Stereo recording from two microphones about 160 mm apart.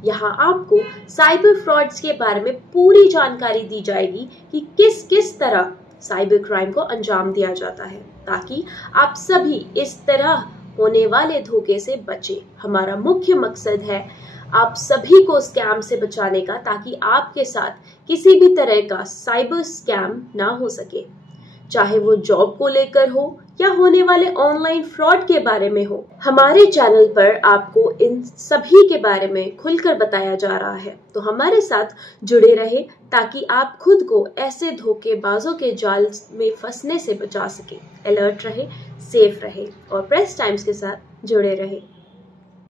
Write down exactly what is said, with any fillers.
यहाँ आपको cyber frauds के बारे में पूरी जानकारी दी जाएगी कि किस किस तरह साइबर क्राइम को अंजाम दिया जाता है, ताकि आप सभी इस तरह होने वाले धोखे से बचें। हमारा मुख्य मकसद है आप सभी को स्कैम से बचाने का, ताकि आपके साथ किसी भी तरह का साइबर स्कैम ना हो सके, चाहे वो जॉब को लेकर हो या होने वाले ऑनलाइन फ्रॉड के बारे में हो। हमारे चैनल पर आपको इन सभी के बारे में खुलकर बताया जा रहा है, तो हमारे साथ जुड़े रहे ताकि आप खुद को ऐसे धोखेबाजों के जाल में फंसने से बचा सके। अलर्ट रहे, सेफ रहे और प्रेस टाइम्स के साथ जुड़े रहे।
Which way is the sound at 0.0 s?
20° left (ahead or behind).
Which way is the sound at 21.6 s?
20° left (ahead or behind).